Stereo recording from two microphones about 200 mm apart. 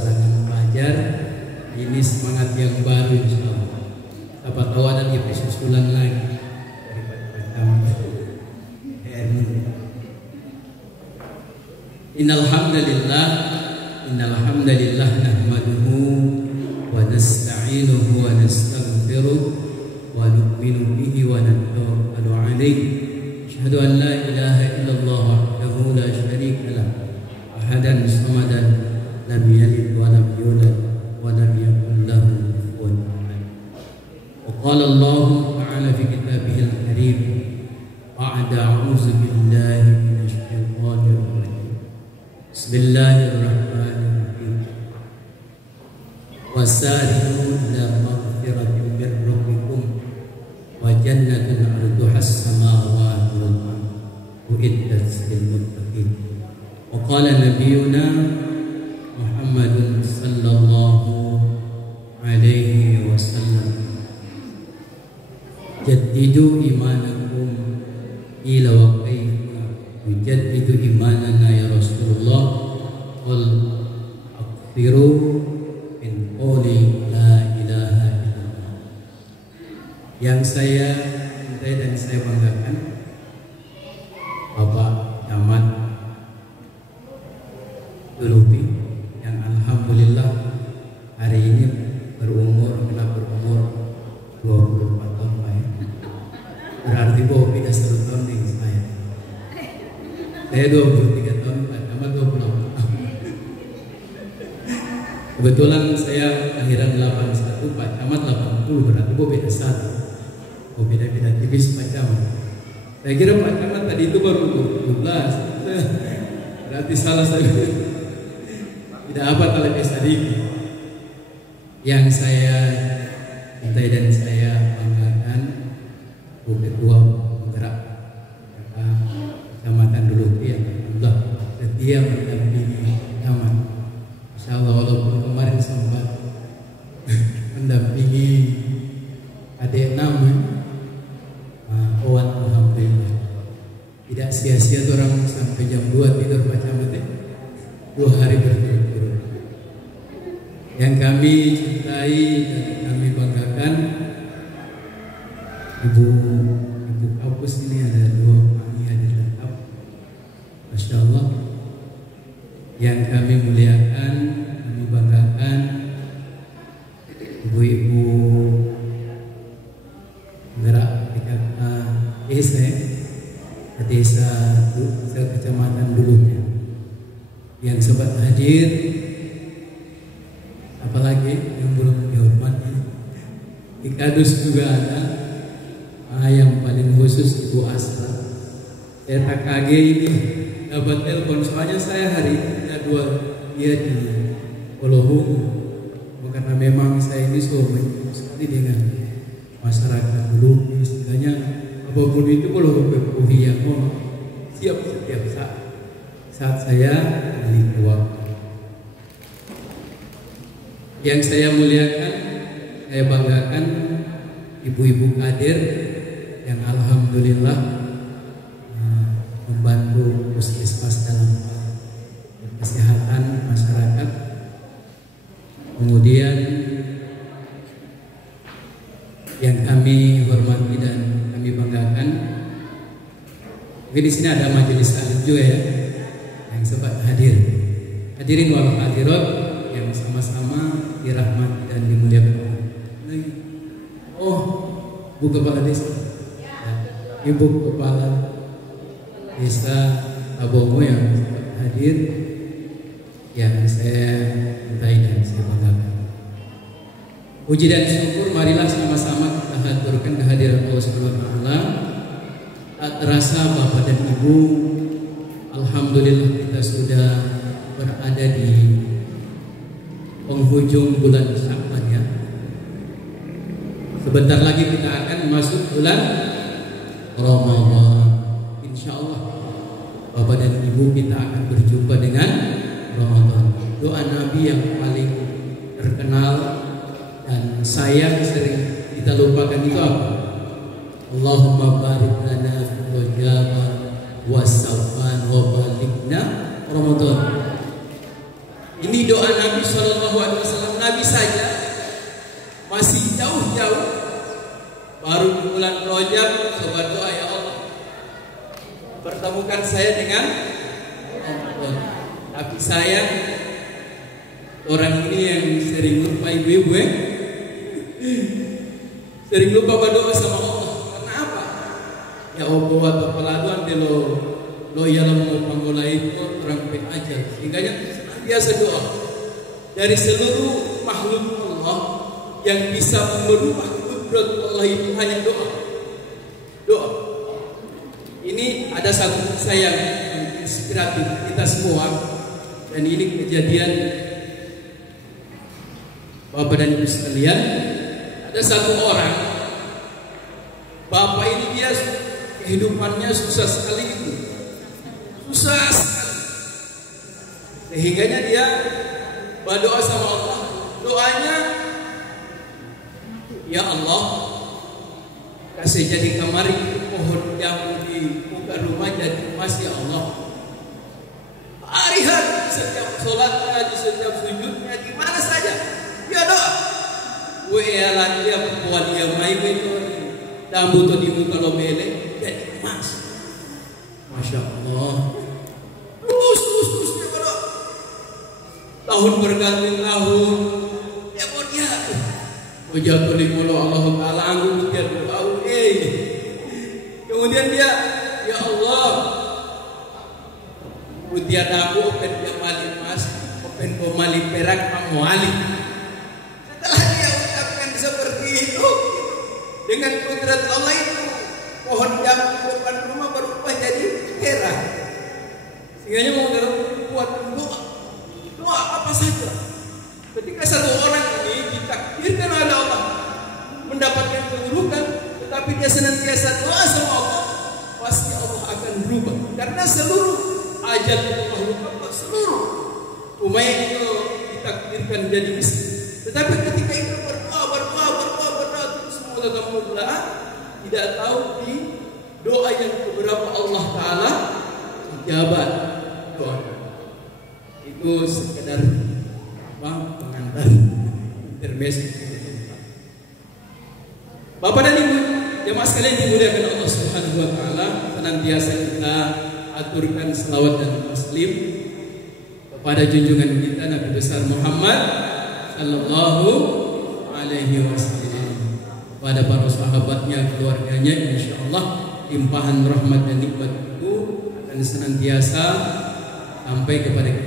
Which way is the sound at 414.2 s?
60° left (ahead or behind).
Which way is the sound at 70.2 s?
60° left (ahead or behind).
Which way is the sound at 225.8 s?
60° left (ahead or behind).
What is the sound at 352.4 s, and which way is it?
A man's voice, 60° left (ahead or behind).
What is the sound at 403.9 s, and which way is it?
A man's voice, 60° left (ahead or behind).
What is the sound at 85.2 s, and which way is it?
Mantra, 60° left (ahead or behind).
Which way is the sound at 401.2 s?
60° left (ahead or behind).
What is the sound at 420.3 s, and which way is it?
Music, 60° left (ahead or behind).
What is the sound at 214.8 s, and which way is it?
A woman's voice, 60° left (ahead or behind).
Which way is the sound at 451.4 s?
60° left (ahead or behind).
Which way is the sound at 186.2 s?
60° left (ahead or behind).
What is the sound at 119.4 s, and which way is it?
A man's voice, 60° left (ahead or behind).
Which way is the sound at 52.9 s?
60° left (ahead or behind).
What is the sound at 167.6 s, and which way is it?
A man's voice, 60° left (ahead or behind).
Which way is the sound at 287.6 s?
60° left (ahead or behind).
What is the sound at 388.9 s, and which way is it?
A man's voice, 60° left (ahead or behind).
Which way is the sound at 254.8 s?
60° left (ahead or behind).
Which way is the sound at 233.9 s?
60° left (ahead or behind).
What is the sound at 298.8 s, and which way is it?
A man's voice, 60° left (ahead or behind).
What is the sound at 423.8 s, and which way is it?
Music, 60° left (ahead or behind).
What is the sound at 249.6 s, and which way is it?
A man's voice, 60° left (ahead or behind).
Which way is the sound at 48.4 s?
60° left (ahead or behind).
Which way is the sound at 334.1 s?
60° left (ahead or behind).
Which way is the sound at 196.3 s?
60° left (ahead or behind).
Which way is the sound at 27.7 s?
60° left (ahead or behind).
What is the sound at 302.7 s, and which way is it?
Music, 60° left (ahead or behind).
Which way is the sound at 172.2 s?
60° left (ahead or behind).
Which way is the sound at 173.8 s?
60° left (ahead or behind).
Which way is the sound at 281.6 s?
60° left (ahead or behind).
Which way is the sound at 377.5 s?
60° left (ahead or behind).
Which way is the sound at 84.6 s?
60° left (ahead or behind).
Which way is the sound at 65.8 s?
60° left (ahead or behind).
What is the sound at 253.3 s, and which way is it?
A man's voice, 60° left (ahead or behind).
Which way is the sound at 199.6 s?
60° left (ahead or behind).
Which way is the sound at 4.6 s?
60° left (ahead or behind).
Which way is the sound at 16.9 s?
60° left (ahead or behind).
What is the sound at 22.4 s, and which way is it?
A man's voice, 60° left (ahead or behind).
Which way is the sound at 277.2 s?
60° left (ahead or behind).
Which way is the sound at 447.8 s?
60° left (ahead or behind).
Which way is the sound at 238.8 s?
60° left (ahead or behind).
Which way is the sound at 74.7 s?
60° left (ahead or behind).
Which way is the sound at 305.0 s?
60° left (ahead or behind).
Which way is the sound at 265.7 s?
60° left (ahead or behind).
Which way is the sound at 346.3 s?
60° left (ahead or behind).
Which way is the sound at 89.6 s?
60° left (ahead or behind).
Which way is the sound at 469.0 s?
60° left (ahead or behind).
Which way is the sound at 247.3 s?
60° left (ahead or behind).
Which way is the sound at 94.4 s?
60° left (ahead or behind).